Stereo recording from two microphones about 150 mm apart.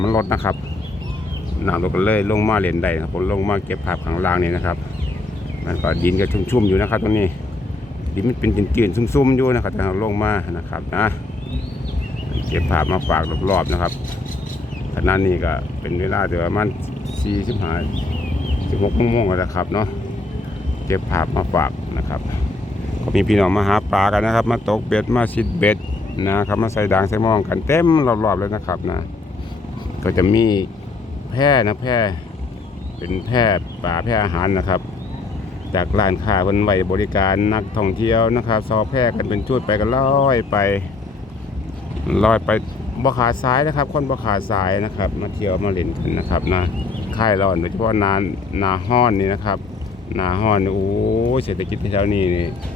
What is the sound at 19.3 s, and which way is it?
Speech, 25° left (ahead or behind).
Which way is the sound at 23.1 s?
Centre (ahead or behind).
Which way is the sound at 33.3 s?
30° left (ahead or behind).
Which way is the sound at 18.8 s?
40° left (ahead or behind).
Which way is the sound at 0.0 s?
20° left (ahead or behind).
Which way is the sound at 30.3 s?
30° left (ahead or behind).